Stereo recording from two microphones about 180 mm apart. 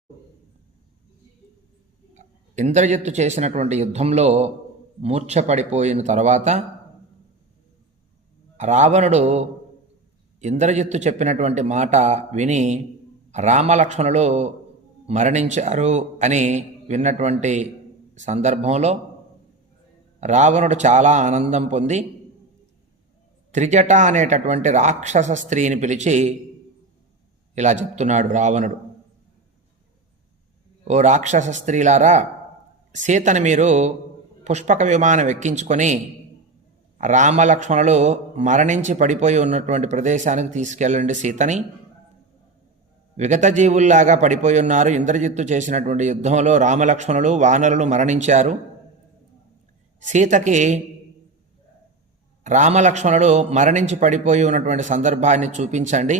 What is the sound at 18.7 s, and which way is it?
Speech, 40° right (ahead or behind).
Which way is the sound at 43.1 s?
40° right (ahead or behind).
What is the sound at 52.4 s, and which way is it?
A man's voice, 40° right (ahead or behind).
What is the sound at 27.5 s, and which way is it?
Speech, 40° right (ahead or behind).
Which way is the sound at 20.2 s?
40° right (ahead or behind).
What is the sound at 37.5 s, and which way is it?
A man's voice, 40° right (ahead or behind).